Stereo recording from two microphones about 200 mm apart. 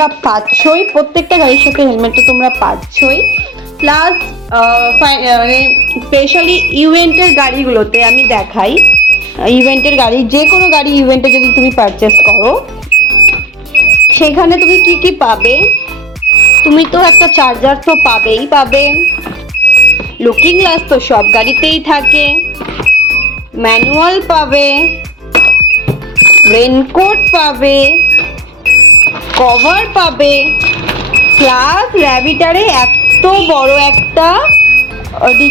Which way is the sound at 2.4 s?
15° right (ahead or behind).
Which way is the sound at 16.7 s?
25° left (ahead or behind).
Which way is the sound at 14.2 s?
10° left (ahead or behind).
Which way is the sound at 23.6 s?
5° left (ahead or behind).